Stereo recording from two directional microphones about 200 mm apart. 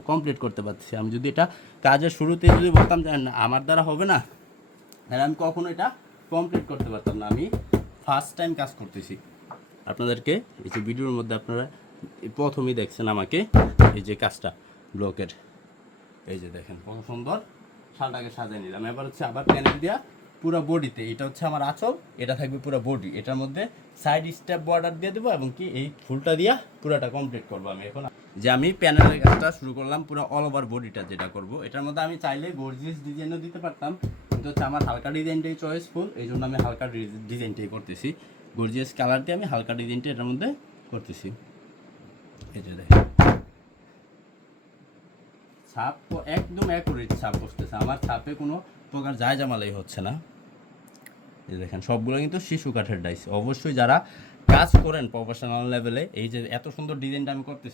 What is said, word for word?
Complete করতে পারছি। আমি যদি এটা কাজের শুরুতে যদি বলতাম যে না আমার দ্বারা হবে না, তাহলে আমি কখনো এটা কমপ্লিট করতে পারতাম না। আমি ফার্স্ট টাইম কাজ করতেছি আপনাদেরকে, এই যে ভিডিওর মধ্যে আপনারা প্রথমেই দেখছেন আমাকে এই যে কাজটা ব্লকের, এই যে দেখেন কত সুন্দর শালটাকে সাজিয়ে নিলাম। এবার হচ্ছে আবার প্যানেল দেওয়া পুরো বডিতে, এটা হচ্ছে আমার আঁচল, এটা থাকবে পুরো বডি, এটার মধ্যে সাইড স্টেপ বর্ডার দিয়ে দেবো এবং কি এই ফুলটা দিয়া পুরোটা কমপ্লিট করবো আমি। এখন যে আমি প্যানেলের কাজটা শুরু করলাম পুরো অল ওভার বডিটা যেটা করব, এটার মধ্যে আমি চাইলে গর্জিয়াস ডিজাইনও দিতে পারতাম, কিন্তু হচ্ছে আমার হালকা ডিজাইনটাই চয়েসফুল, এই জন্য আমি হালকা ডিজাইনটাই করতেছি। গর্জিয়াস কালার দিয়ে আমি হালকা ডিজাইনটা এটার মধ্যে করতেছি। এটা দেখেন ছাপ একদম অ্যাকুরেট ছাপ বসতেছে, আমার ছাপে কোনো প্রকার যায় জামালাই হচ্ছে না। এই দেখেন সবগুলো কিন্তু শিশু কাঠের ডাইস। অবশ্যই যারা কাজ করেন প্রফেশনাল লেভেলে, এই যে এত সুন্দর ডিজাইনটা আমি করতেছি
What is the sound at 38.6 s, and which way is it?
Speech, 35° left (ahead or behind).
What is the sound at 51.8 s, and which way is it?
Speech, 45° left (ahead or behind).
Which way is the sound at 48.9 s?
55° left (ahead or behind).